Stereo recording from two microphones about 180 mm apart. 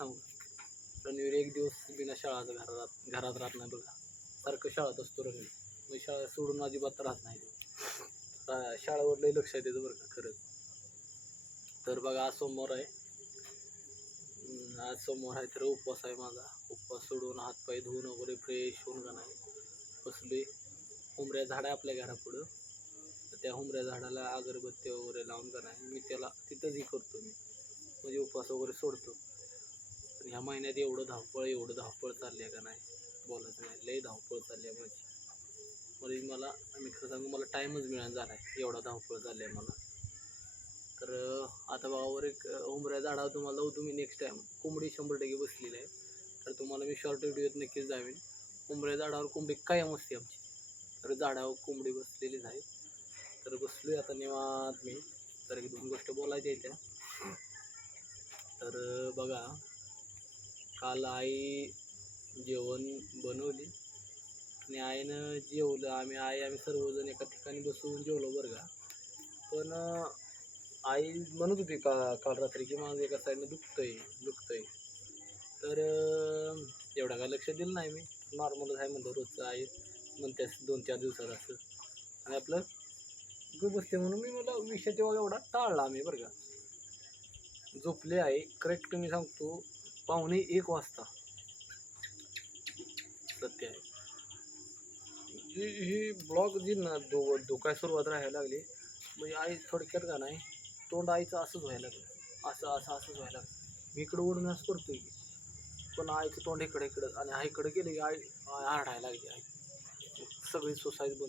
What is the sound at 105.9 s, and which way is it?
Speech, 5° right (ahead or behind).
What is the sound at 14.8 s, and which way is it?
Speech, centre (ahead or behind).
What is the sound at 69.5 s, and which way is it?
Cricket, 5° right (ahead or behind).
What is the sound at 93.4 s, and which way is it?
Cricket, 5° right (ahead or behind).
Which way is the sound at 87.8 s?
Centre (ahead or behind).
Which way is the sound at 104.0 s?
5° right (ahead or behind).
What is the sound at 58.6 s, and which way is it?
Speech, 10° right (ahead or behind).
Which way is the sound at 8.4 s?
Centre (ahead or behind).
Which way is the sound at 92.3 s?
25° right (ahead or behind).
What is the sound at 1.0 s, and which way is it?
Speech, 10° right (ahead or behind).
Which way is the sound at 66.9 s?
10° right (ahead or behind).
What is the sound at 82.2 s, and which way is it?
Cricket, 5° right (ahead or behind).